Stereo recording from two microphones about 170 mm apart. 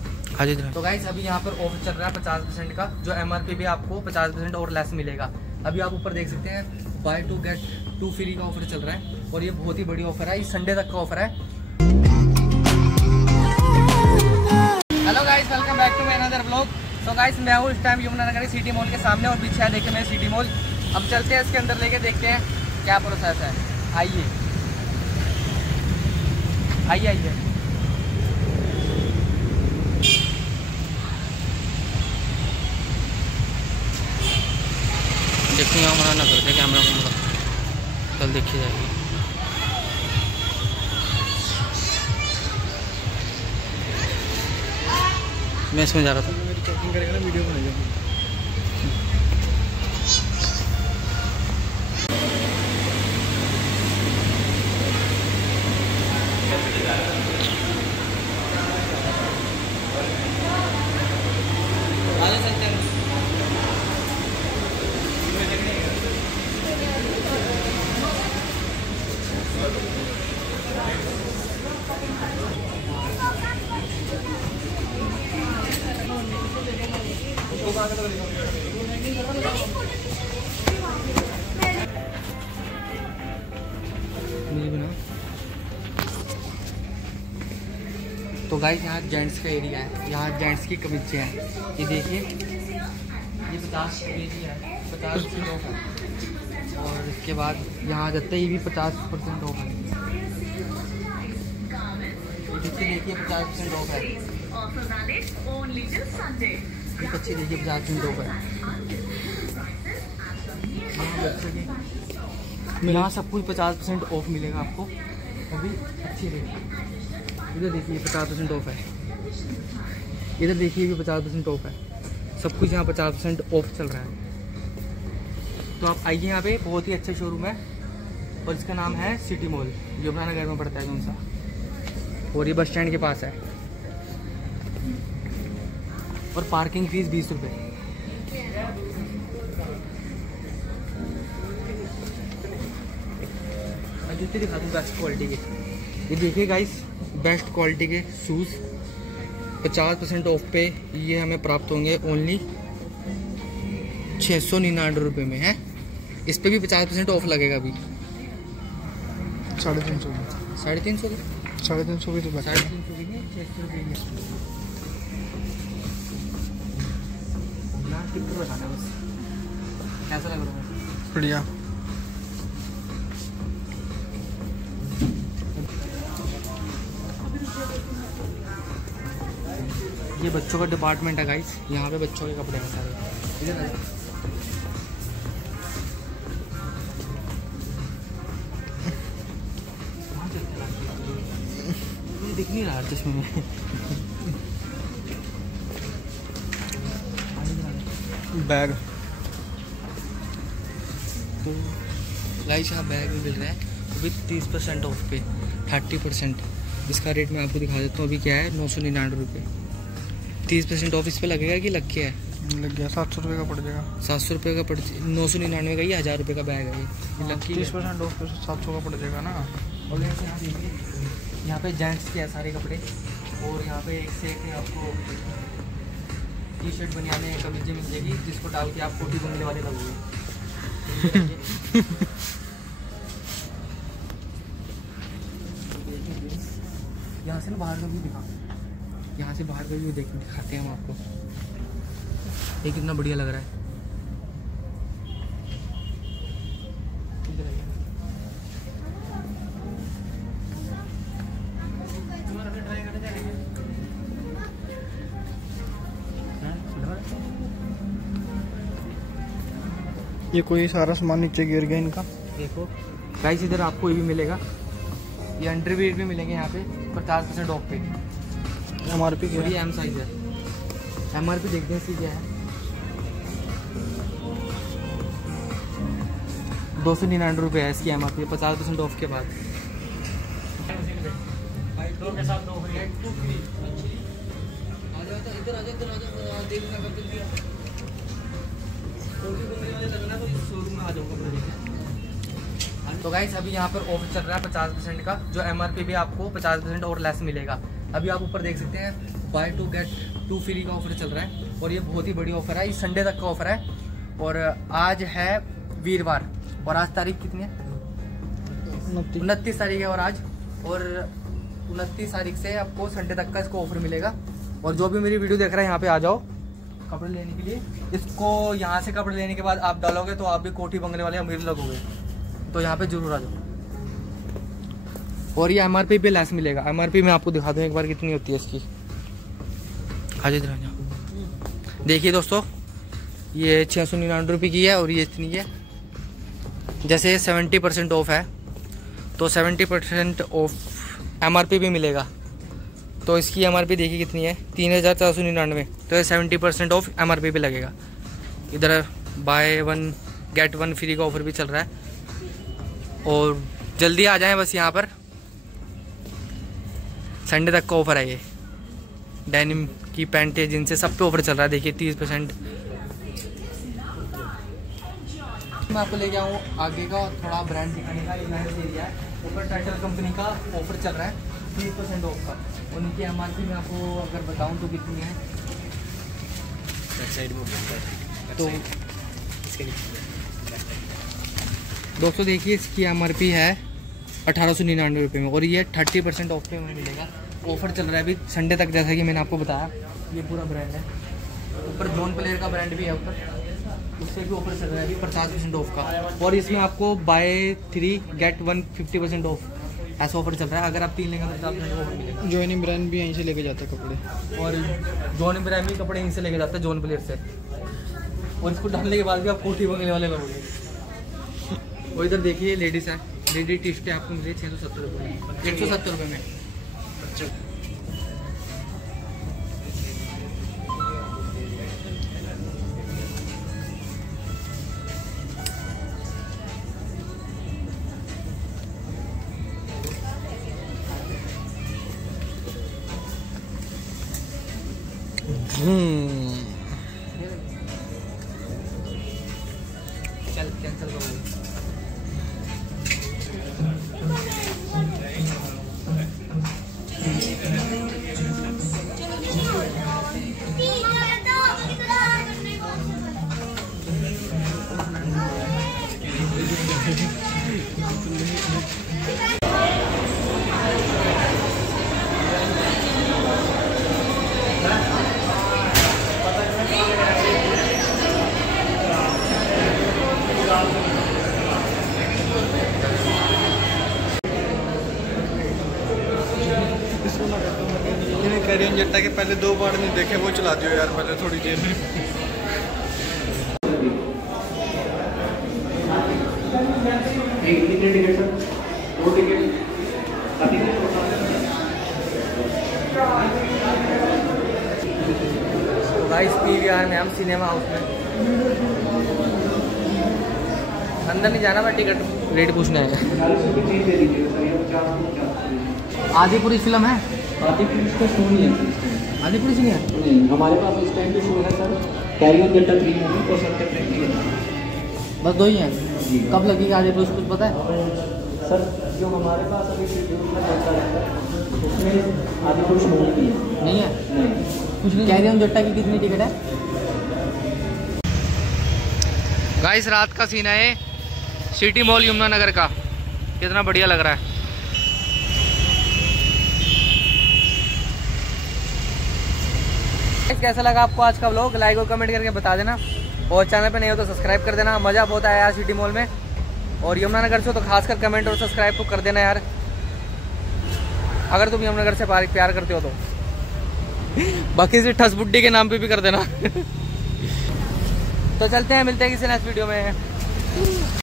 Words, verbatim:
तो गाइस अभी यहाँ पर ऑफर चल रहा है पचास परसेंट का, जो एमआरपी भी आपको पचास परसेंट और लेस मिलेगा। अभी आप ऊपर देख सकते हैं by to get to free का ऑफर चल रहा है और ये बहुत ही बड़ी ऑफर है, इस संडे तक का ऑफर है। Hello guys, welcome back to my another vlog. तो गाइस मैं हूँ इस टाइम यमुनानगर सिटी मॉल के सामने और पीछे है देखे मैं सिटी मॉल। अब चलते हैं इसके अंदर लेके देखते हैं क्या प्रोसेस है। आइए आइए आइए देखिए, यहाँ मना ना करते कैमरा का, कल देखी जाएगी। मैं इसमें जा रहा था, मेरी चेकिंग करेगा ना, वीडियो बनाएगा। आगे चलते हैं। तो गाइस यहाँ जेंट्स का एरिया है, यहाँ जेंट्स की कमीजें हैं। ये देखिए, ये पचास के जी है, पचास परसेंट ऑफ है। और इसके बाद यहाँ जाते ही भी पचास परसेंट ऑफ है। देखिए देखिए पचास परसेंट ऑफ है। ये अच्छी देखिए पचास परसेंट ऑफ है। यहाँ सब कुछ पचास परसेंट ऑफ मिलेगा आपको। अभी अच्छी देखिए, इधर देखिए पचास परसेंट ऑफ है, इधर देखिए भी पचास परसेंट ऑफ है। सब कुछ यहाँ पचास परसेंट ऑफ चल रहा है। तो आप आइए यहाँ पे, बहुत ही अच्छा शोरूम है और इसका नाम है सिटी मॉल, यमुनानगर में पड़ता है कौन सा, और ये बस स्टैंड के पास है। और पार्किंग फीस बीस रुपये। जूते दिखा दूँ बेस्ट क्वालिटी के। ये देखिए गाइस, बेस्ट क्वालिटी के शूज़ पचास परसेंट ऑफ पे ये हमें प्राप्त होंगे ओनली छः सौ निन्यानवे रुपये में है। इस पे भी पचास परसेंट ऑफ लगेगा अभी। साढ़े तीन सौ साढ़े तीन सौ साढ़े तीन सौ की तो साढ़े तीन सौ की छः सौ रुपये ना टिप बताना बस। कैसा लग रहा है? बढ़िया। ये बच्चों का डिपार्टमेंट है गाइस, यहाँ पे बच्चों के कपड़े हैं सारे। इधर दिख नहीं रहा चश्मे में। बैग, तो गाइस यहाँ बैग भी मिल रहा है विथ तीस परसेंट ऑफ पे, थर्टी परसेंट। इसका रेट मैं आपको दिखा देता हूँ अभी क्या है, नौ सौ निन्यानवे रुपये। तीस परसेंट ऑफ इस पे लगेगा कि लग के है? लग गया, सात सौ रुपये का पड़ जाएगा। सात सौ रुपये का पड़, नौ सौ निन्यानवे का, ये हज़ार रुपये का बैग है ये। लग तीस परसेंट ऑफ पे सात सौ का पड़ जाएगा ना। और यहाँ देखिए, यहाँ पे जेंट्स के हैं सारे कपड़े, और यहाँ पे एक से एक आपको टी शर्ट बनियाने कमीजें मिल जाएगी, जिसको डाल के आप फोटी बनने वाले लगोगे। यहाँ से ना बाहर का भी दिखा, यहाँ से बाहर का व्यू देख दिखाते हैं हम आपको। ये कितना बढ़िया लग रहा है। ये कोई सारा सामान नीचे गिर गया इनका। देखो गाइस, इधर आपको ये भी मिलेगा, ये अंडरवियर भी मिलेंगे यहाँ पे पचास परसेंट ऑफ पे। एम आर पी क्या है? एम साइज है। एम आर पी देखते हैं सी क्या है, दो सौ निन्यानवे रुपये है इसकी एम आर पी, पचास परसेंट ऑफ के बाद। दो के साथ दो फ्री, टू फ्री। आ जाओ इधर, आ जाओ इधर, आ जाओ, देखना तो गाइस अभी यहाँ पर ऑफर चल रहा है पचास परसेंट का, जो एमआरपी भी आपको पचास परसेंट और लेस मिलेगा। अभी आप ऊपर देख सकते हैं by to get to free का ऑफर चल रहा है और ये बहुत ही बड़ी ऑफर है, ये संडे तक का ऑफर है। और आज है वीरवार और आज तारीख कितनी है? उनतीस तारीख है और आज और उनतीस तारीख से आपको संडे तक का इसको ऑफर मिलेगा। और जो भी मेरी वीडियो देख रहा है यहाँ पे आ जाओ कपड़े लेने के लिए। इसको यहाँ से कपड़े लेने के बाद आप डालोगे तो आप भी कोठी बंगले वाले अमीर लगोगे, तो यहाँ पे जरूर आ जाओ। और ये एमआरपी पे लेस मिलेगा। एमआरपी में आपको दिखा दूँ एक बार कितनी होती है इसकी। आज इधर आ जाओ। देखिए दोस्तों ये छः सौ निन्यानवे रुपये की है और ये इतनी है। जैसे सेवेंटी परसेंट ऑफ है तो सेवेंटी परसेंट ऑफ एमआरपी भी मिलेगा। तो इसकी एमआरपी देखिए कितनी है, तीन हज़ार चार सौ निन्यानवे। तो ये सेवेंटी परसेंट ऑफ एमआरपी पे लगेगा। इधर by one get one free का ऑफर भी चल रहा है और जल्दी आ जाएं बस। यहाँ पर संडे तक का ऑफर है। ये डेनिम की पैंट जिनसे सब पे ऑफर चल रहा है। देखिए तीस परसेंट। मैं आपको लेके आऊँ आगे का थोड़ा ब्रांड दिखाने का। रिलायंस एरिया है, ऊपर टाइटल कंपनी का ऑफर चल रहा है तीस परसेंट ऑफ का। उनकी एमआरपी में आपको अगर बताऊं तो कितनी है, साइड में तो दोस्तों देखिए इसकी एमआरपी है अठारह सौ निन्यानवे रुपये में और ये थर्टी परसेंट ऑफ पे में मिलेगा। ऑफर चल रहा है अभी संडे तक, जैसा कि मैंने आपको बताया। ये पूरा ब्रांड है, ऊपर जोन प्लेयर का ब्रांड भी है ऊपर, उससे भी ऑफर चल रहा है अभी पचास परसेंट ऑफ का। और इसमें आपको by three get one fifty percent of ऐसा ऑफर चल रहा है। अगर आप तीन लेंगे तो पचास परसेंट ऑफर मिलेगा। जॉनी ब्रांड भी यहीं से लेके जाते हैं कपड़े, और जॉनी ब्रांड भी कपड़े यहीं से लेके जाते हैं जोन प्लेयर से। और इसको डालने के बाद भी आप कोठी बंगले वाले लगोगे। और इधर देखिए लेडीज़ है, लेडी टी शर्ट आपको मिले छः सौ सत्तर रुपये में, एक सौ सत्तर रुपये में। चल कैंसिल करो। कैरियन जेटा के पहले दो बार नहीं देखे, वो चला दियो यार पहले थोड़ी देर में। गाइस पीवीआर में हम सिनेमा हाउस में अंदर नहीं जाना, मैं टिकट रेट पूछना है। आधी पूरी फिल्म है, आधी पूरी का शो नहीं है, आधी पूरी नहीं है नहीं। हमारे पास इस टाइम पे शो है सर कैरियन जेटा थ्री मूवी और सत्य प्रेम, बस दो ही हैं। कब लगेगी आधी पूरी कुछ पता है सर? जो हमारे पास अभी शेड्यूल में चलता है उसमें आधी पूरी शो नहीं है, नहीं है नहीं कुछ नहीं। कैरियन जेटा की कितनी टिकट है गाइस? रात का सीन है सिटी मॉल यमुनानगर का, कितना बढ़िया लग रहा है। कैसा लगा आपको आज का व्लॉग? लाइक और कमेंट करके बता देना, और चैनल पे नहीं हो तो सब्सक्राइब कर देना। मज़ा बहुत आया यार सिटी मॉल में, और यमुनानगर से तो खासकर कमेंट और सब्सक्राइब तो कर देना यार, अगर तुम यमुनानगर से प्यार करते हो तो। बाकी से ठस बुड्डी के नाम पे भी कर देना। तो चलते हैं, मिलते हैं किसी नेक्स्ट वीडियो में।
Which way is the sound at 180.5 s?
40° left (ahead or behind).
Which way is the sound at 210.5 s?
60° left (ahead or behind).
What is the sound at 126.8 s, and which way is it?
Speech, 20° left (ahead or behind).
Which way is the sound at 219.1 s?
10° left (ahead or behind).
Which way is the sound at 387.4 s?
75° left (ahead or behind).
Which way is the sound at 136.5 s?
20° left (ahead or behind).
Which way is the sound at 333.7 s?
10° right (ahead or behind).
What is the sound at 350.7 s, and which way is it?
A man's voice, 5° left (ahead or behind).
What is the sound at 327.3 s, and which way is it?
A man's voice, 20° left (ahead or behind).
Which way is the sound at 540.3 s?
10° left (ahead or behind).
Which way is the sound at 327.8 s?
10° left (ahead or behind).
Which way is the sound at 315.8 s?
Centre (ahead or behind).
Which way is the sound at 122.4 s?
10° right (ahead or behind).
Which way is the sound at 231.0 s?
10° left (ahead or behind).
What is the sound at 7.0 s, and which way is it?
Speech, 85° right.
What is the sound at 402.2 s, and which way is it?
Speech, 50° left (ahead or behind).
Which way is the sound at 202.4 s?
60° left (ahead or behind).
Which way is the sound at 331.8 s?
15° left (ahead or behind).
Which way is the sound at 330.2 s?
5° right (ahead or behind).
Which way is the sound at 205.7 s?
60° left (ahead or behind).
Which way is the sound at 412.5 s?
90° left.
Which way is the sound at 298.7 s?
85° right.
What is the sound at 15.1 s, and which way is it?
Vehicle, 30° left (ahead or behind).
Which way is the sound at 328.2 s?
30° left (ahead or behind).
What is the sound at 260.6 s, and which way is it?
Speech, 20° left (ahead or behind).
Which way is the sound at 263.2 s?
15° right (ahead or behind).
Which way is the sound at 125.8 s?
45° left (ahead or behind).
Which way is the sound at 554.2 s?
40° left (ahead or behind).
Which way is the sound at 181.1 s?
70° left (ahead or behind).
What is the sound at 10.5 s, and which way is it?
Speech, 10° right (ahead or behind).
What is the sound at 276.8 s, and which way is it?
Speech, 20° left (ahead or behind).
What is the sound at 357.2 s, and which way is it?
A man's voice, 5° left (ahead or behind).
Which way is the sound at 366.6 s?
Centre (ahead or behind).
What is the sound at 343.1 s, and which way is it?
Speech, 5° left (ahead or behind).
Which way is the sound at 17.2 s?
5° left (ahead or behind).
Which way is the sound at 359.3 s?
5° left (ahead or behind).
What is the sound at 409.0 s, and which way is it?
A man's voice, 10° left (ahead or behind).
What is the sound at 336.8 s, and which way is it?
Speech, 10° left (ahead or behind).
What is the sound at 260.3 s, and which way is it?
Speech, 35° left (ahead or behind).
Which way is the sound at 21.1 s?
10° right (ahead or behind).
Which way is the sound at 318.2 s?
10° left (ahead or behind).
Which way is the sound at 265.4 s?
5° right (ahead or behind).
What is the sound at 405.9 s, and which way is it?
Speech, centre (ahead or behind).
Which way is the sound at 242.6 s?
25° left (ahead or behind).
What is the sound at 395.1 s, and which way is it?
A man's voice, 45° left (ahead or behind).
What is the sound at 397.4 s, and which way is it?
Speech, 65° left (ahead or behind).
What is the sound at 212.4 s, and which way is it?
Speech, 15° left (ahead or behind).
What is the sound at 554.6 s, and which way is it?
Speech, 15° left (ahead or behind).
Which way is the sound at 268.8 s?
Centre (ahead or behind).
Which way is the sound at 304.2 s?
5° left (ahead or behind).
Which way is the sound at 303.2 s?
Centre (ahead or behind).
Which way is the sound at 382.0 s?
90° left.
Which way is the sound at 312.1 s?
Centre (ahead or behind).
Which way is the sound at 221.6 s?
20° left (ahead or behind).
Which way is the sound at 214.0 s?
70° left (ahead or behind).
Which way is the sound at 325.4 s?
30° left (ahead or behind).